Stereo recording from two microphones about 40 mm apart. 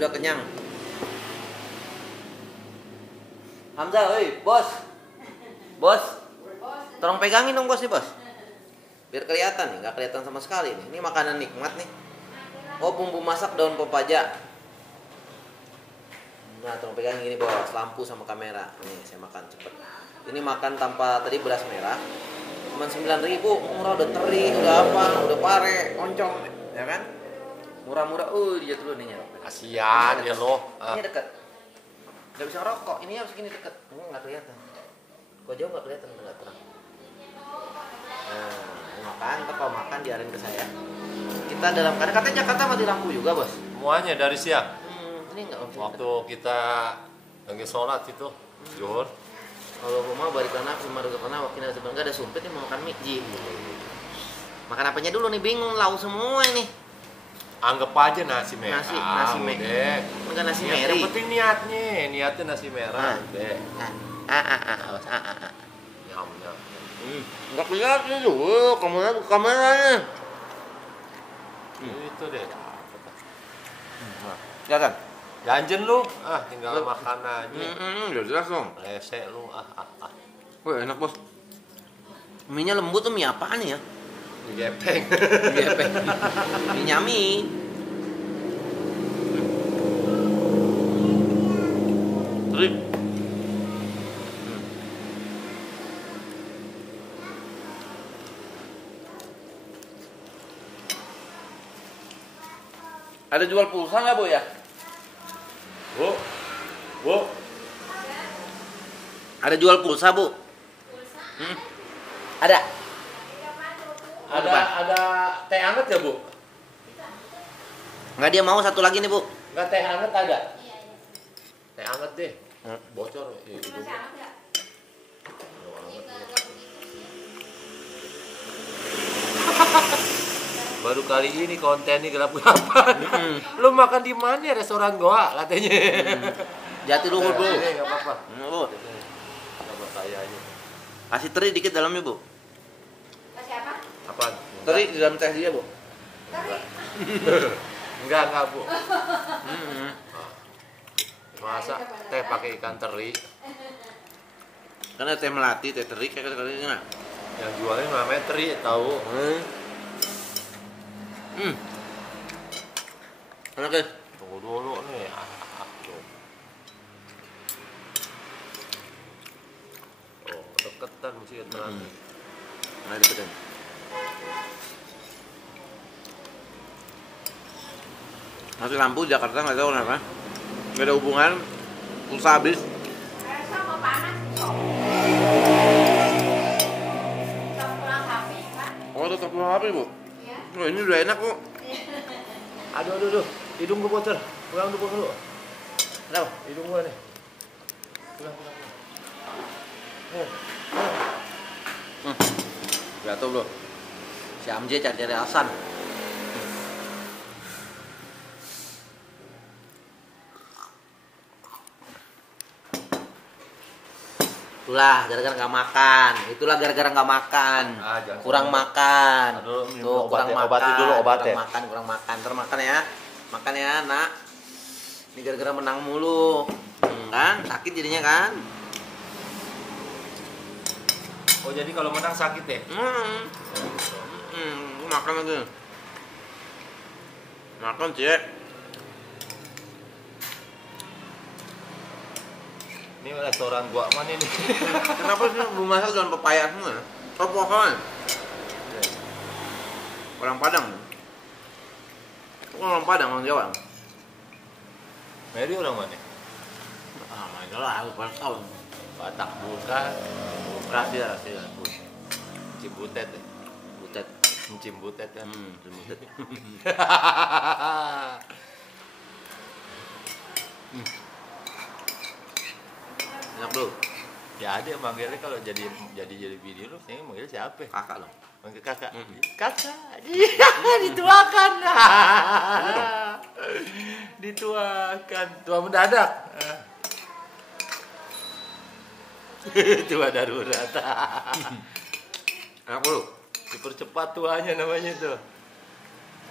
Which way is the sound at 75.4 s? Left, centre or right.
Centre.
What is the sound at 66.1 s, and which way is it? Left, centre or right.
Vehicle, centre.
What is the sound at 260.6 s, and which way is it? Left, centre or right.
Speech, centre.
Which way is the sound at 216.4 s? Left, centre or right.
Left.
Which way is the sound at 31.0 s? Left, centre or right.
Centre.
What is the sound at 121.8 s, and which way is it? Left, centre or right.
Speech, centre.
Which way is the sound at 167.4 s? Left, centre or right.
Centre.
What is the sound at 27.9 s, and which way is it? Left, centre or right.
Speech, left.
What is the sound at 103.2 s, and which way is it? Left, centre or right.
A man's voice, left.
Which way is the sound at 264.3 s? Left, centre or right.
Centre.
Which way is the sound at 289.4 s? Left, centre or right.
Centre.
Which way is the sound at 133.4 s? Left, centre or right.
Centre.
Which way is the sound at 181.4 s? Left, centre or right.
Centre.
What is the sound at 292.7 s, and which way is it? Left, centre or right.
Speech, centre.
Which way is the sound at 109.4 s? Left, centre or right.
Centre.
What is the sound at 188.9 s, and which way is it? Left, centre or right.
A man's voice, left.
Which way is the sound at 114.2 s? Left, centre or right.
Centre.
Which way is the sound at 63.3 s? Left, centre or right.
Centre.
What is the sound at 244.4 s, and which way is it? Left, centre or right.
Speech, centre.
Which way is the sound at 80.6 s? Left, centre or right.
Centre.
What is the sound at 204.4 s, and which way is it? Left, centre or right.
A man's voice, centre.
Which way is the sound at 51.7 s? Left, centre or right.
Left.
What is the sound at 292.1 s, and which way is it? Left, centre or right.
Cutlery, centre.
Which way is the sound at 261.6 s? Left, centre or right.
Centre.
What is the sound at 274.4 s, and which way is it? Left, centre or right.
Speech, centre.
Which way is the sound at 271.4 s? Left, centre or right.
Centre.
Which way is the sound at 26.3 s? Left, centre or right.
Centre.